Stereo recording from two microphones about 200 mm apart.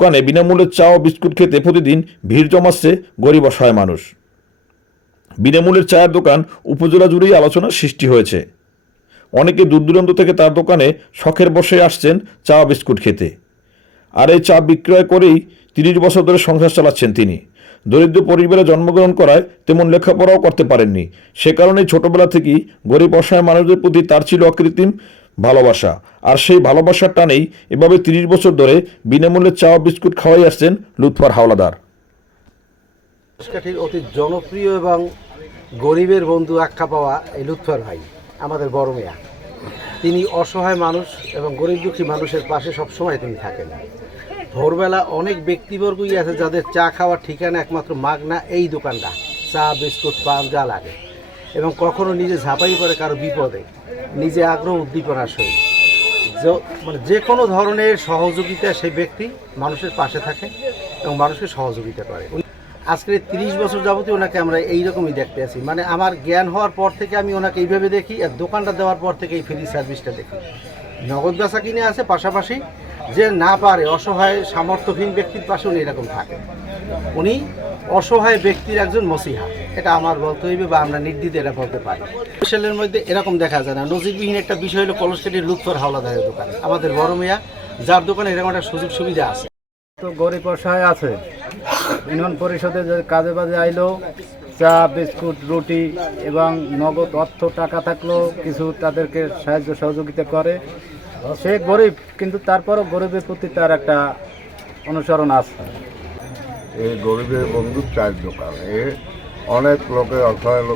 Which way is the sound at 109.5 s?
10° right (ahead or behind).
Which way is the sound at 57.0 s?
5° right (ahead or behind).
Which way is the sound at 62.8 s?
5° right (ahead or behind).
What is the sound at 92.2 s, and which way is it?
Speech, 10° right (ahead or behind).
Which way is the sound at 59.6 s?
5° right (ahead or behind).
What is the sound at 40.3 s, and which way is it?
Speech, 5° right (ahead or behind).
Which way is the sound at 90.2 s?
10° right (ahead or behind).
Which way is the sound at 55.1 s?
5° right (ahead or behind).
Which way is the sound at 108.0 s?
5° right (ahead or behind).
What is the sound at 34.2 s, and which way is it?
Speech, 10° right (ahead or behind).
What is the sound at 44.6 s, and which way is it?
Speech, 10° right (ahead or behind).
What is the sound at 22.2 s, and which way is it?
Speech, 35° left (ahead or behind).